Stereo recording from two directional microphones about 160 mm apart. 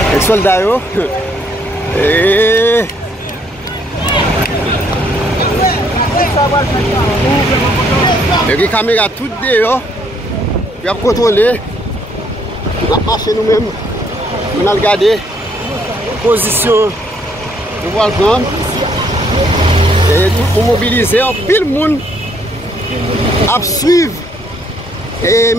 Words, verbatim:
Il soldato. E... 여기 카메라 tout dehors. Il a contrôlé. On a marché nous-mêmes. On a regardé position de volcan. Et pour mobiliser, pile monde à suivre. Et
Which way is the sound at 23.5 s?
20° left (ahead or behind).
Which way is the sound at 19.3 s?
35° right (ahead or behind).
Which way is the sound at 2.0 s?
10° left (ahead or behind).